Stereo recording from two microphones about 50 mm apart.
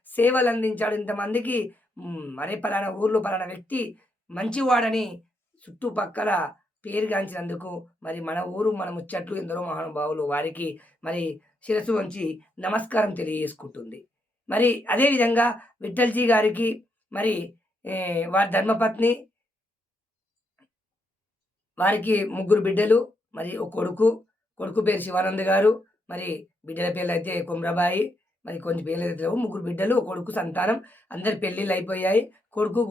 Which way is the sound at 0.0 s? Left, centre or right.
Left.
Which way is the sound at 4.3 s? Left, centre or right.
Left.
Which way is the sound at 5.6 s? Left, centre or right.
Left.